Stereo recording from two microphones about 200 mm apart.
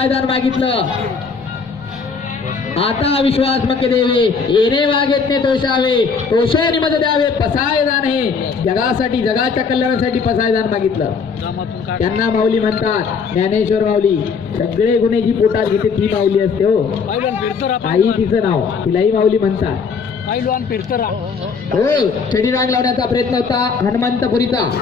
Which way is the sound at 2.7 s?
30° left (ahead or behind).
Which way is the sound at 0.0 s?
30° left (ahead or behind).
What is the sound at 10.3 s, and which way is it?
A man's voice, 40° left (ahead or behind).